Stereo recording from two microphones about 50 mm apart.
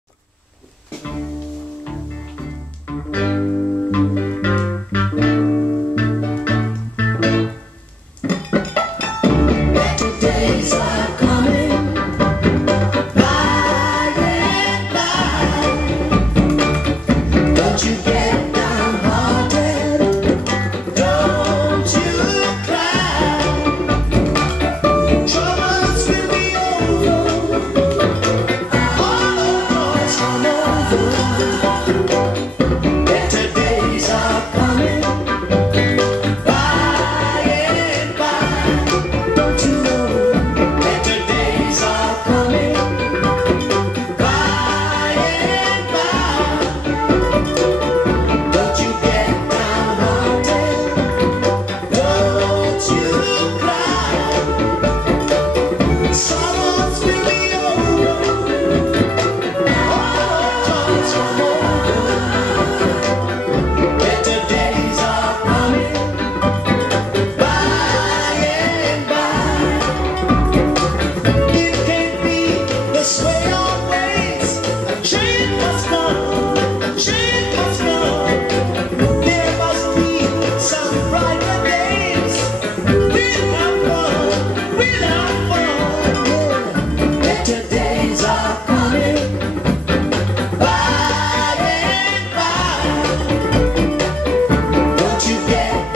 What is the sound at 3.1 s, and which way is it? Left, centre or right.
Music, left.